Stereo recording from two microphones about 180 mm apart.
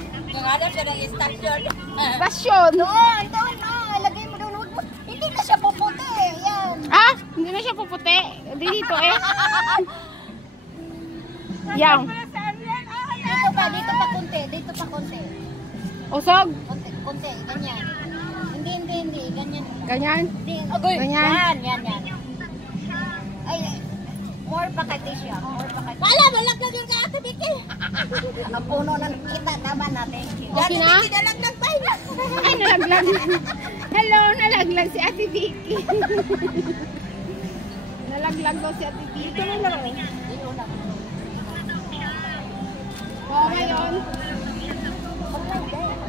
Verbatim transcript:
Nangalap siya ng station. Passion? No, ito na. Lagay mo doon. Hindi na siya puputi. Yan. Ah? Hindi na siya puputi? Hindi dito eh. Yang. Dito pa, dito pa konti. Dito pa konti. Usog? Konti, konti. Ganyan. Hindi, hindi, hindi. Ganyan. Ganyan? Ganyan. Yan, yan, yan. Ay, more pakati siya. More pakati. Wala, malak na yung kakabiki. Ang puno na kita, tama na. Thank you. Okay na? Ate Vicky, nalaglag pa yun. Ay, nalaglag. Hello, nalaglag si Ate Vicky. Nalaglag daw si Ate Vicky. Ito na lang. Ito na. Oo, ngayon.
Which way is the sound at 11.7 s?
10° left (ahead or behind).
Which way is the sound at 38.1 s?
40° right (ahead or behind).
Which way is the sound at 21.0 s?
15° right (ahead or behind).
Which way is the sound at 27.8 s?
10° right (ahead or behind).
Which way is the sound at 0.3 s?
25° left (ahead or behind).